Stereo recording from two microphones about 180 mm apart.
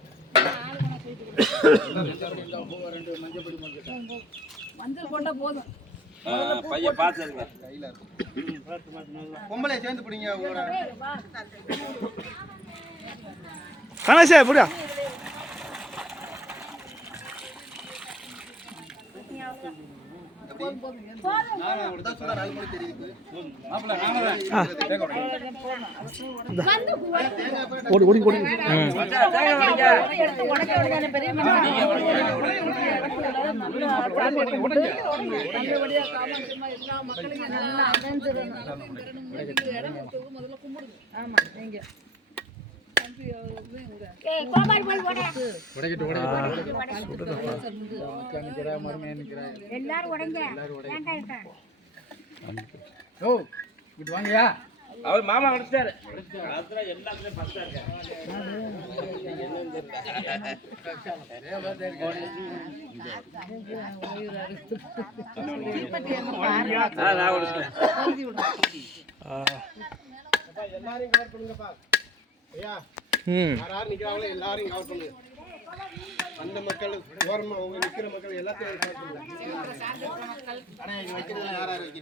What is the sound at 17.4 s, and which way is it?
Water, 5° right (ahead or behind).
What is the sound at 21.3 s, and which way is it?
Speech, 35° left (ahead or behind).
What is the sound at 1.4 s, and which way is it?
A man's voice, centre (ahead or behind).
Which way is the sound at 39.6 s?
45° right (ahead or behind).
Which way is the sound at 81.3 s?
30° left (ahead or behind).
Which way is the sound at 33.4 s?
30° left (ahead or behind).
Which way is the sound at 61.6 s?
5° right (ahead or behind).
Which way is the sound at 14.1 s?
Centre (ahead or behind).